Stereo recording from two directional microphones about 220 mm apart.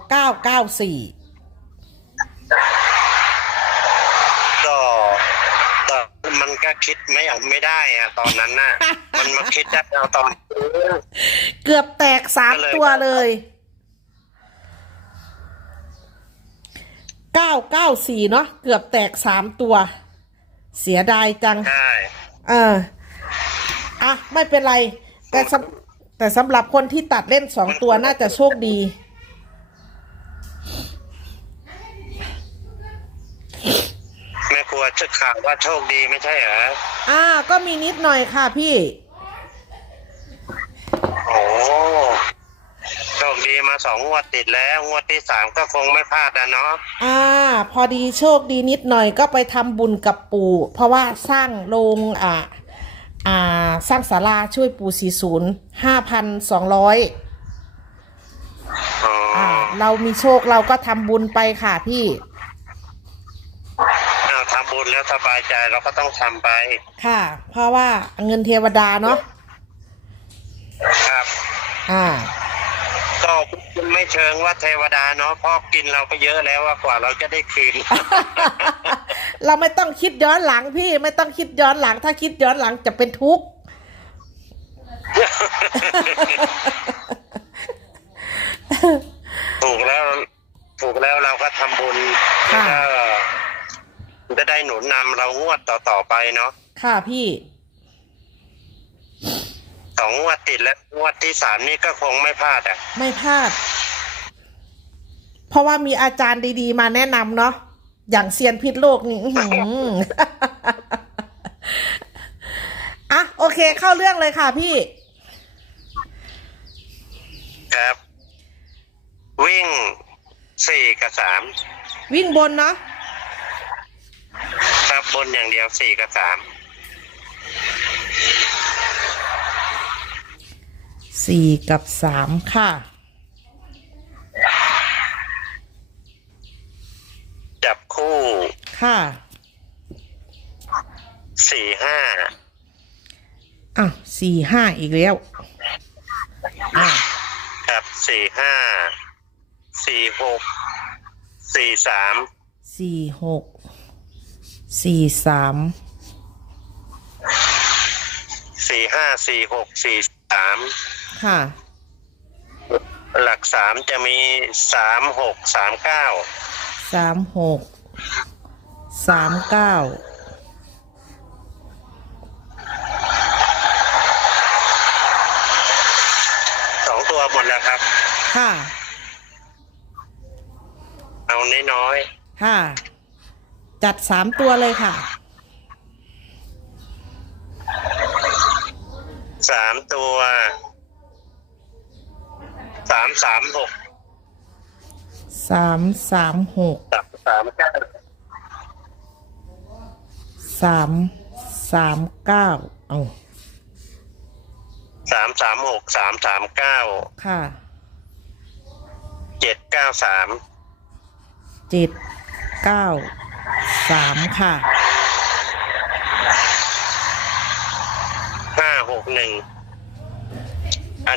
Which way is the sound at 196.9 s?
50° left (ahead or behind).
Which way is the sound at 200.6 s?
30° right (ahead or behind).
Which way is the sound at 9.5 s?
55° left (ahead or behind).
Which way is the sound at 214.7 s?
50° left (ahead or behind).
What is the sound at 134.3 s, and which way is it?
Gasp, 55° left (ahead or behind).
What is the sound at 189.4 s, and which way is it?
Speech, 50° left (ahead or behind).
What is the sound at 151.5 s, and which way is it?
Speech, 50° left (ahead or behind).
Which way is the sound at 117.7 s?
55° left (ahead or behind).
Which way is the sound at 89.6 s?
50° left (ahead or behind).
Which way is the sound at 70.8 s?
55° left (ahead or behind).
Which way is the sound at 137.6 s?
50° left (ahead or behind).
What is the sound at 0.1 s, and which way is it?
A woman's voice, 25° right (ahead or behind).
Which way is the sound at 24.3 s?
20° right (ahead or behind).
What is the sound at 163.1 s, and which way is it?
Speech, 55° left (ahead or behind).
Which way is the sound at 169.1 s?
30° right (ahead or behind).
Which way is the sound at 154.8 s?
35° right (ahead or behind).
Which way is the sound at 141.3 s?
50° left (ahead or behind).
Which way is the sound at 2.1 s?
50° left (ahead or behind).